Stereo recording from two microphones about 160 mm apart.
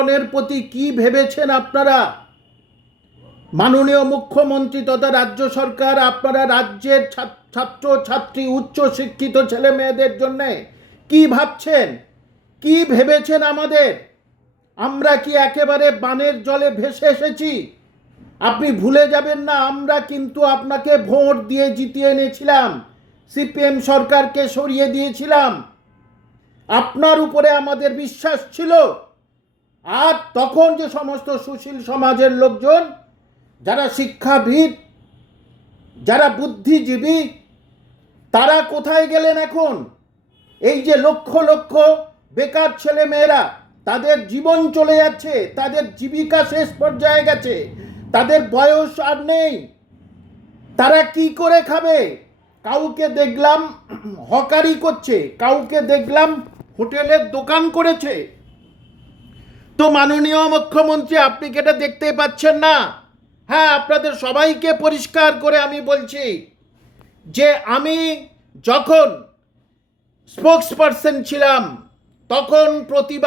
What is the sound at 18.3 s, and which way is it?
A man's voice, 20° right (ahead or behind).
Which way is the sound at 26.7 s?
20° right (ahead or behind).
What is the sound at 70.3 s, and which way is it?
A man's voice, 5° right (ahead or behind).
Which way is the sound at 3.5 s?
20° right (ahead or behind).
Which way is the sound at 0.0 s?
20° right (ahead or behind).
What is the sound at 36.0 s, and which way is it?
A man's voice, 20° right (ahead or behind).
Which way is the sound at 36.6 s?
20° right (ahead or behind).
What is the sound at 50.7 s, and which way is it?
A man's voice, 20° right (ahead or behind).